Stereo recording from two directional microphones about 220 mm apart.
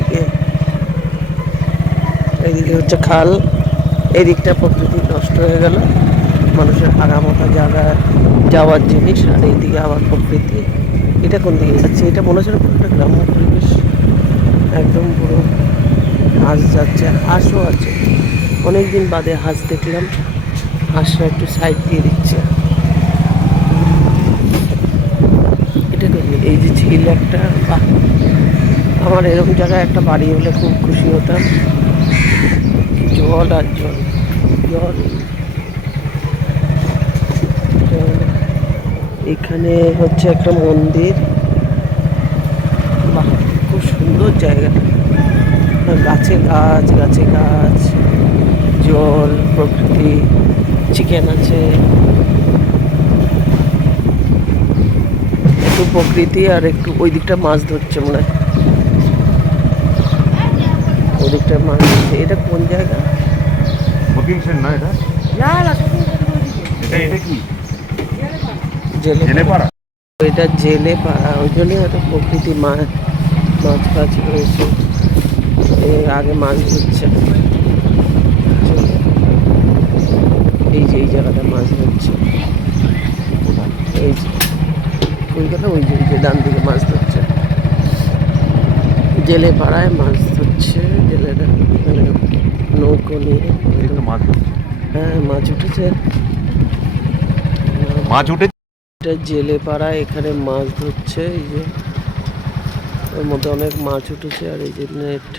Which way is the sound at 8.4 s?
Centre (ahead or behind).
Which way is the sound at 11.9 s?
15° left (ahead or behind).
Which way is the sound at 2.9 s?
5° left (ahead or behind).